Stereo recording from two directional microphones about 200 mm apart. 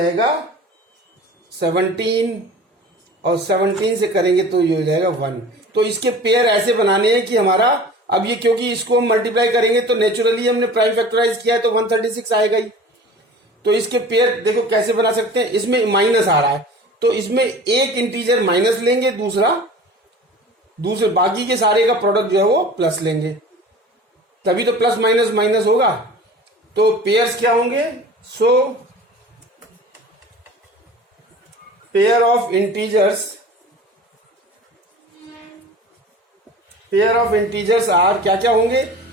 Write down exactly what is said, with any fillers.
रहेगा सेवनटीन और सेवनटीन से करेंगे तो ये हो जाएगा वन। तो इसके पेयर ऐसे बनाने हैं कि हमारा अब ये, क्योंकि इसको हम मल्टीप्लाई करेंगे तो नेचुरली हमने प्राइम फैक्टराइज किया है तो वन थर्टी सिक्स आएगा ही। तो इसके पेयर देखो कैसे बना सकते हैं, इसमें माइनस आ रहा है तो इसमें एक इंटीजर माइनस लेंगे, दूसरा दूसरे बाकी के सारे का प्रोडक्ट जो है वो प्लस लेंगे, तभी तो प्लस माइनस माइनस होगा। तो पेयर्स क्या होंगे, सो pair of integers pair of integers are क्या क्या होंगे,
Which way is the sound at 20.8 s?
55° right (ahead or behind).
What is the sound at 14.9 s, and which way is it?
A man's voice, 55° right (ahead or behind).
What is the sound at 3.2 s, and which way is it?
A man's voice, 60° right (ahead or behind).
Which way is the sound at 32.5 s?
55° right (ahead or behind).